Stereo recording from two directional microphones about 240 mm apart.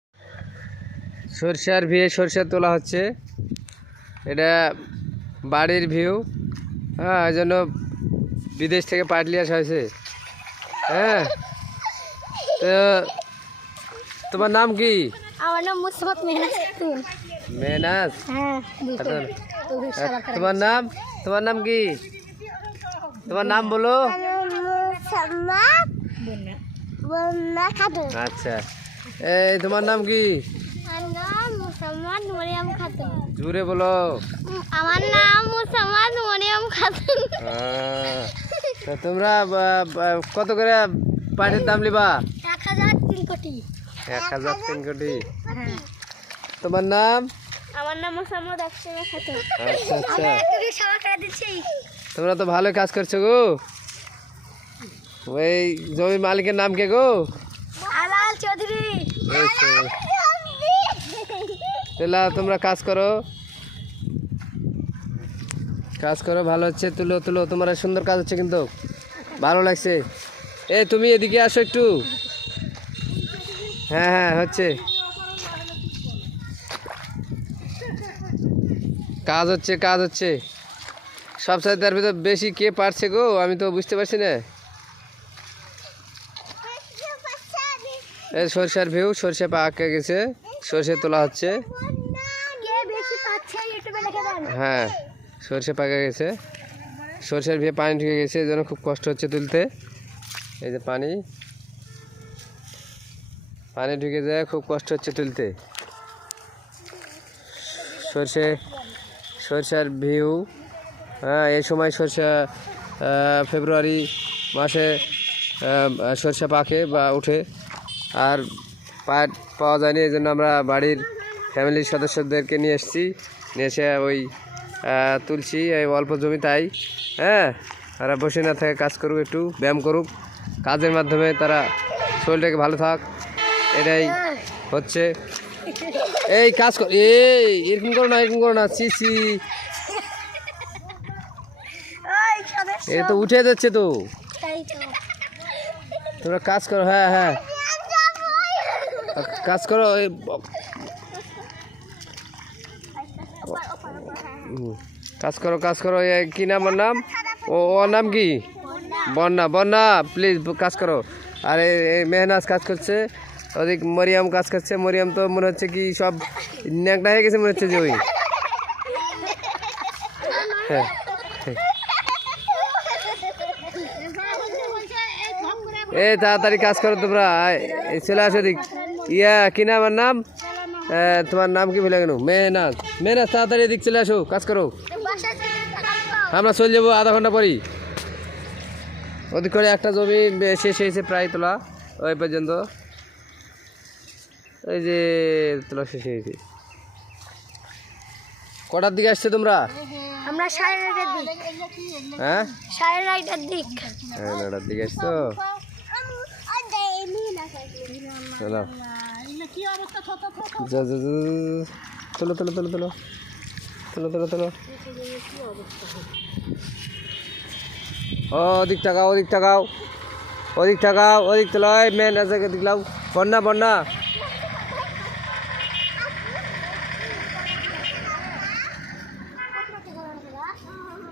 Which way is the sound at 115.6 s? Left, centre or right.
Left.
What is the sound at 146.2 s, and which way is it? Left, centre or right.
Speech, centre.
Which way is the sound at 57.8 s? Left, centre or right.
Centre.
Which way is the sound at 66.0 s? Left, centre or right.
Left.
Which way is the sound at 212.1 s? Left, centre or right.
Centre.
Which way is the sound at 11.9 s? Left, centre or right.
Centre.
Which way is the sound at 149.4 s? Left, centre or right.
Centre.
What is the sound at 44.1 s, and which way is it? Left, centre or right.
Speech, centre.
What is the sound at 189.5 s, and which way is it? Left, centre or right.
A child's voice, centre.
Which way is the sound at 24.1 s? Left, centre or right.
Centre.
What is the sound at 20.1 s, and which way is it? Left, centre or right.
Speech, centre.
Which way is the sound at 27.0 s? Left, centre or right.
Centre.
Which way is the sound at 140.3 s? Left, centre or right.
Right.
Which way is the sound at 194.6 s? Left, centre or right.
Centre.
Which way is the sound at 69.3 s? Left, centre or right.
Centre.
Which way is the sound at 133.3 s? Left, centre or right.
Right.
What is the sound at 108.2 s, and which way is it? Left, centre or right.
Speech, centre.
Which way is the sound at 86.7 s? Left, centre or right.
Centre.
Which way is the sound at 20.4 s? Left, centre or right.
Centre.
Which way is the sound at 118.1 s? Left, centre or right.
Centre.